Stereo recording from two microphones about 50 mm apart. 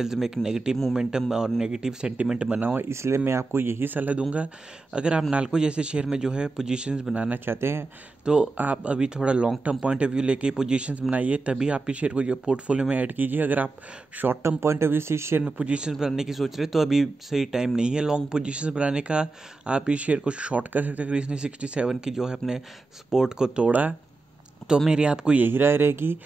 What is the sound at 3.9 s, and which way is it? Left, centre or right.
A man's voice, right.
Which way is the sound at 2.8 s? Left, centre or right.
Right.